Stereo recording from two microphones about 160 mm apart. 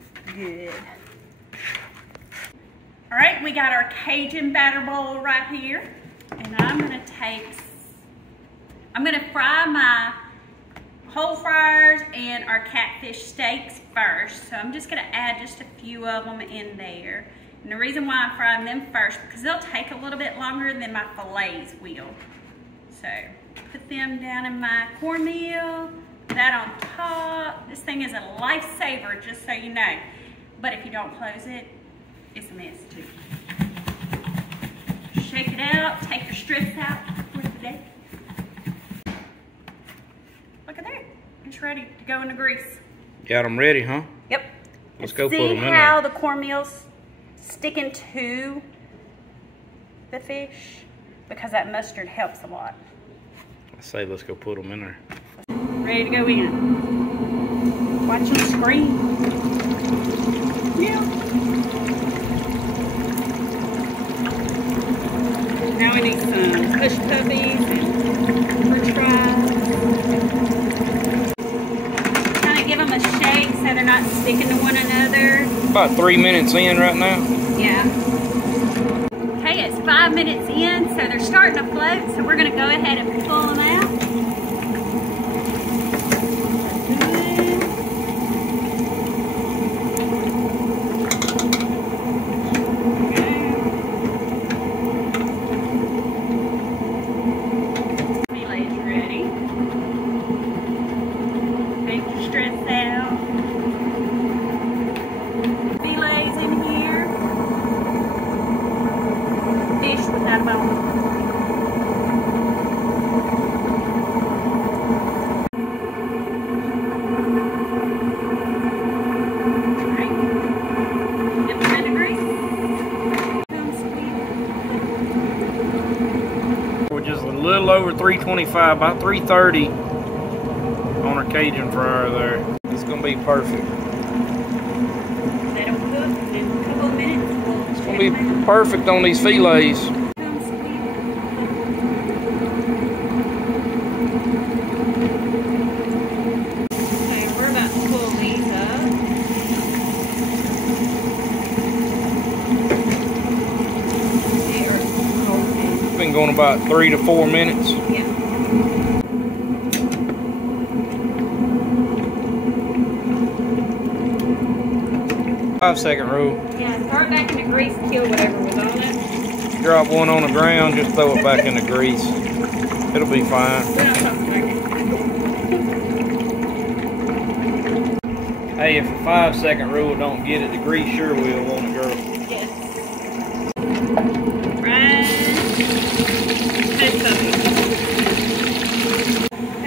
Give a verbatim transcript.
Good. All right, we got our Cajun batter bowl right here. And I'm gonna take, I'm gonna fry my whole fryers and our catfish steaks first. So I'm just gonna add just a few of them in there. And the reason why I'm frying them first, because they'll take a little bit longer than my fillets will. So put them down in my cornmeal, that on top. This thing is a lifesaver, just so you know. But if you don't close it, it's a mess too. Shake it out, take your strips out for the day. Look at that, it's ready to go in the grease. Got them ready, huh? Yep. Let's go put them in there. See how the cornmeal's sticking to the fish? Because that mustard helps a lot. I say let's go put them in there. Ready to go in. Watch them scream. Yeah. Now we need some hush puppies and french fries. Kind of give them a shake so they're not sticking to one another. About three minutes in right now. Yeah. Okay, it's five minutes in, so they're starting to float, so we're going to go ahead and pull them out. Over three twenty-five, about three thirty on our Cajun fryer there. It's gonna be perfect. Let them cook in a couple of minutes. It's gonna be perfect on these fillets. Okay, we're about to pull these up. Been going about three to four minutes. Yeah. Five second rule. Yeah, start back in the grease, kill whatever was on it. Drop one on the ground, just throw it back in the grease. It'll be fine. Hey, if a five second rule don't get it, the grease sure will, won't it, girl? Yes. Right. Okay,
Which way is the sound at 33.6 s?
5° left (ahead or behind).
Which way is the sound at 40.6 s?
10° left (ahead or behind).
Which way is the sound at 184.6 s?
45° left (ahead or behind).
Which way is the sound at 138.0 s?
5° left (ahead or behind).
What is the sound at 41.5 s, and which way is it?
A woman's voice, 10° left (ahead or behind).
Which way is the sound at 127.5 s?
10° left (ahead or behind).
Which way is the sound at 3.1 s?
10° left (ahead or behind).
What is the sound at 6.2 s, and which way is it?
Computer keyboard, 10° left (ahead or behind).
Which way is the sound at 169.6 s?
5° left (ahead or behind).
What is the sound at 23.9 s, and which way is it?
A woman's voice, centre (ahead or behind).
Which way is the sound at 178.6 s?
Centre (ahead or behind).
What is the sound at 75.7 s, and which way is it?
Speech, centre (ahead or behind).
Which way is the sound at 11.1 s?
10° left (ahead or behind).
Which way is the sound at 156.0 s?
5° left (ahead or behind).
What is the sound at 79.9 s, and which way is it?
Speech, centre (ahead or behind).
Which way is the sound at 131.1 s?
5° left (ahead or behind).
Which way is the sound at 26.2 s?
Centre (ahead or behind).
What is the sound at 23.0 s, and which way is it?
A woman's voice, 5° left (ahead or behind).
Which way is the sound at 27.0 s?
Centre (ahead or behind).